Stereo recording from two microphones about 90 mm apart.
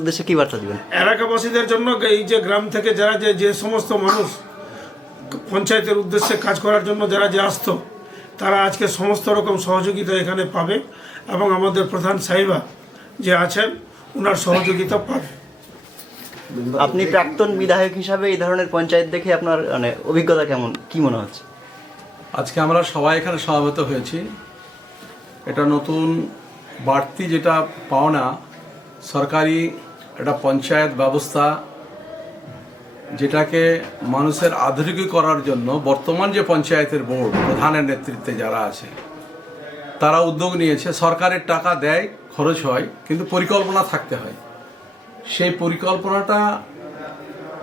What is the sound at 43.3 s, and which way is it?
Speech, 35° right (ahead or behind).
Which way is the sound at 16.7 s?
5° right (ahead or behind).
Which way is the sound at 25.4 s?
5° right (ahead or behind).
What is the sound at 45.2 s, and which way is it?
Speech, 60° right (ahead or behind).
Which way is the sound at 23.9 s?
5° right (ahead or behind).